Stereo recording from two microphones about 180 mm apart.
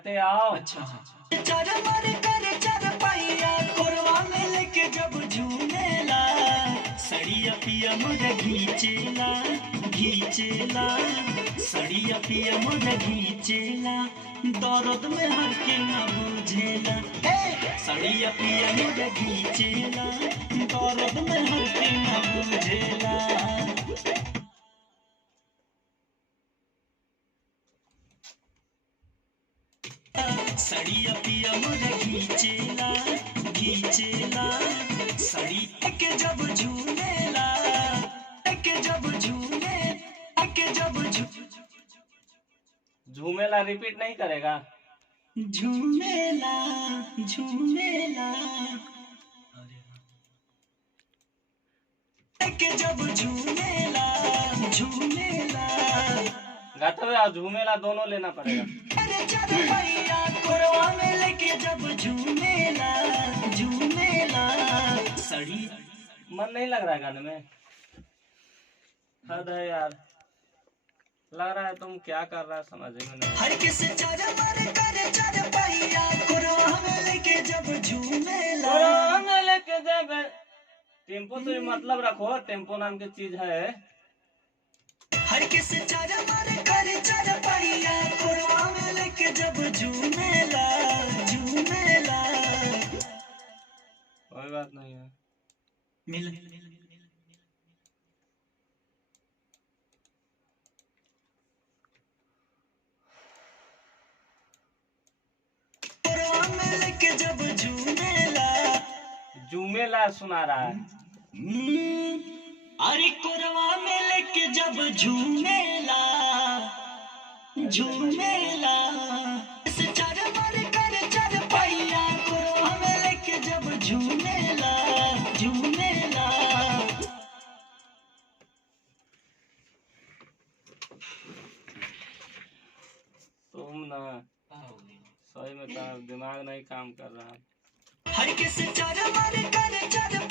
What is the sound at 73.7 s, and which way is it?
Music, 60° right (ahead or behind).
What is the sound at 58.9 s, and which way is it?
Music, 50° right (ahead or behind).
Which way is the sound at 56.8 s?
5° left (ahead or behind).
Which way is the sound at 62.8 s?
55° right (ahead or behind).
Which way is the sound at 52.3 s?
55° right (ahead or behind).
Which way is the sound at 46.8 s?
55° right (ahead or behind).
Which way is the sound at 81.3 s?
5° left (ahead or behind).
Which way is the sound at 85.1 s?
60° right (ahead or behind).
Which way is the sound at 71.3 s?
Centre (ahead or behind).